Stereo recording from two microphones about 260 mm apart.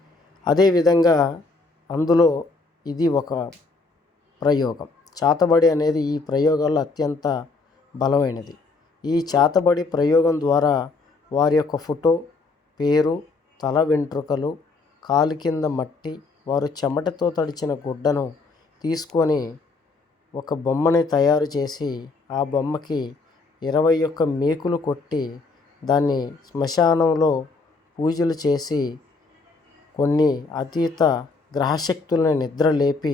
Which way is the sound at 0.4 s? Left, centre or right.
Centre.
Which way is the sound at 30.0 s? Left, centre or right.
Centre.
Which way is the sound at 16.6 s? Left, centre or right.
Centre.